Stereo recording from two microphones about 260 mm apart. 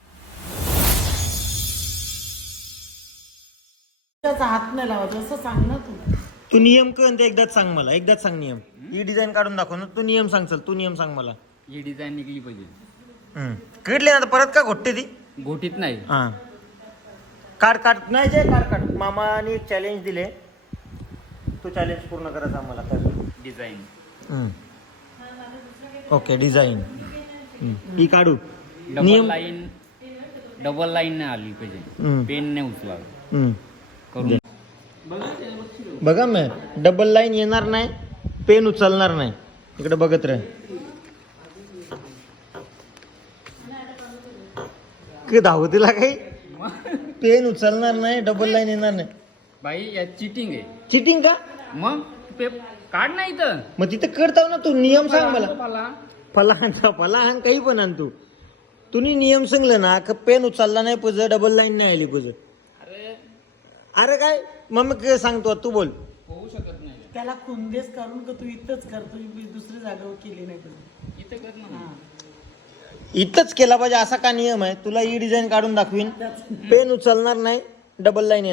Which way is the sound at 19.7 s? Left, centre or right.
Centre.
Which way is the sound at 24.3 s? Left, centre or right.
Centre.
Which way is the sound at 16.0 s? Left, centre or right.
Centre.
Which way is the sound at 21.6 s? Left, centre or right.
Centre.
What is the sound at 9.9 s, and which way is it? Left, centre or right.
A man's voice, centre.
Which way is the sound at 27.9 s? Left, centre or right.
Left.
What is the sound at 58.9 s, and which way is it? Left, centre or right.
Speech, centre.